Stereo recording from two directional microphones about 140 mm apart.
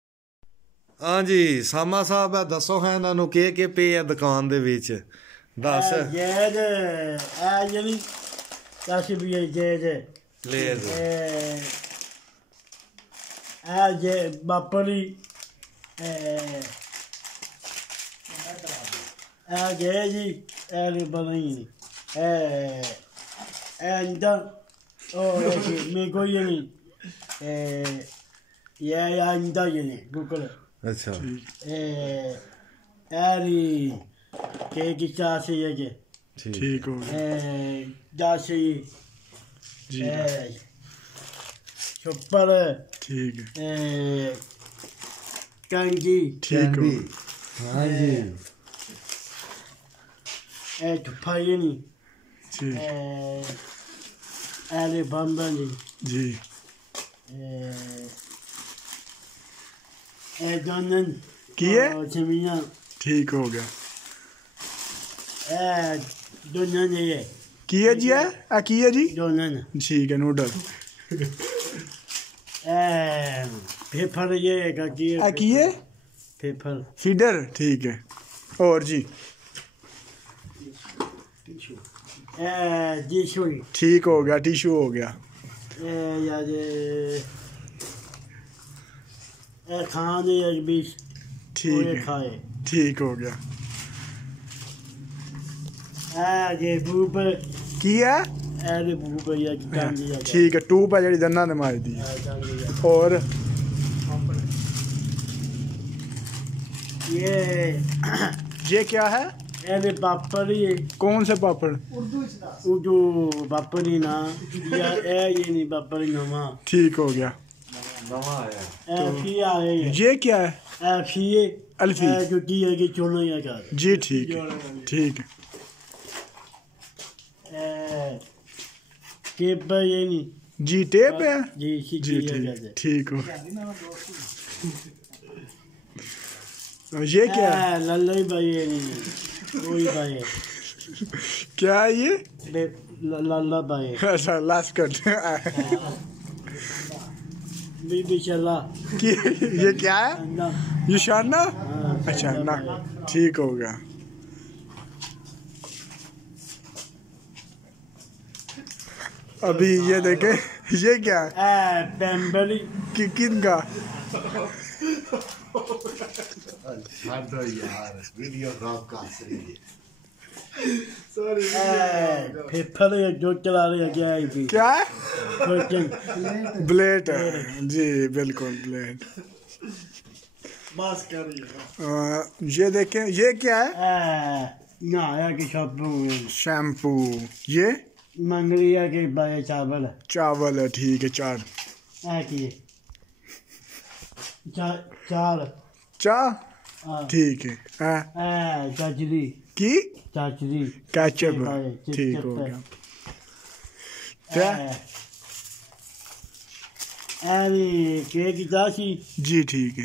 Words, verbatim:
हाँ जी सामा साहब है दसो है इन्हों के के पे है दुकान दे विच दस जैज ए ये भी दस भी है जैज ले ए जे बापरी ए ए जैजी ए बनी ए ए इंदा ओ मैं कोई नहीं ए ये या इंदा ये नहीं गूगल अच्छा ए एरी के की चासी है के ठीक हो ए जासी जी ए सुपर ठीक है ए कंजी ठीक हो हां जी ए टफायनी जी ए एले बंबली जी ए ए जानन किए चमिया ठीक हो गया ए जानन ये किए जी है आ किए जी जानन ठीक है नूडल ए पेपर ये का किए आ किए पेपर फीडर ठीक है और जी ए टिश्यू ठीक हो गया टिश्यू हो गया ए यार ए खाने एक भी ठीक है खाए ठीक हो गया आ ये बूब की है ए बूब या कांदी है ठीक है टूब है जेडी दन्ना ने मार दी और ये ये क्या है ए पापड़ी कौन से पापड़ उर्दू उर्दू पापड़ी ना या ए ये नहीं पापड़ी नवा ठीक हो गया तो ये क्या है अल्फी जी ठीक है ठीक है टेप ये नहीं जी टेप है जी जी ठीक ठीक हो ये क्या है लल्लाई भाई ये नहीं वही भाई क्या है ये लल्ला भाई अच्छा लास्ट कट ये क्या है ये शाना अच्छा ना ठीक हो गया अभी ये देखे ये क्या है पेम्बली कि किन का यार वीडियो सॉरी पेपर जो चला रहे हैं क्या है क्या है ब्लेड जी बिल्कुल ब्लेड बस करिए ये देखें ये क्या है ना यार की शैम्पू शैम्पू ये मंगलिया के बाय चावल चावल है ठीक है चार है की चार चार चार ठीक है है चाचली की चाचली कैचअप ठीक हो गया अरे केक दासी जी ठीक है।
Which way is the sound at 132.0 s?
30° left (ahead or behind).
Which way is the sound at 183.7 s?
45° left (ahead or behind).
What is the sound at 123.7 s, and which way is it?
Speech, 35° left (ahead or behind).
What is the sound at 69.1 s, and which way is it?
Speech, 20° left (ahead or behind).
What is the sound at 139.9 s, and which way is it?
A man's voice, 30° left (ahead or behind).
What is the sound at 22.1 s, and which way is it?
Speech, 15° left (ahead or behind).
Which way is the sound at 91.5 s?
30° left (ahead or behind).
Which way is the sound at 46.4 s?
30° left (ahead or behind).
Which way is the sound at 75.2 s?
50° left (ahead or behind).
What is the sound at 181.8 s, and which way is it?
Speech, 15° left (ahead or behind).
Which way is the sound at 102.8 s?
35° left (ahead or behind).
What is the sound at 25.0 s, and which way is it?
Speech, 35° left (ahead or behind).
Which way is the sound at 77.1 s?
20° left (ahead or behind).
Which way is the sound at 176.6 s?
20° left (ahead or behind).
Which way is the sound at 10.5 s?
15° right (ahead or behind).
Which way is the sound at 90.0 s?
45° left (ahead or behind).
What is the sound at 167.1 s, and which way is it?
Speech, 40° right (ahead or behind).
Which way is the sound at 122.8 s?
20° left (ahead or behind).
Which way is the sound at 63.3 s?
15° left (ahead or behind).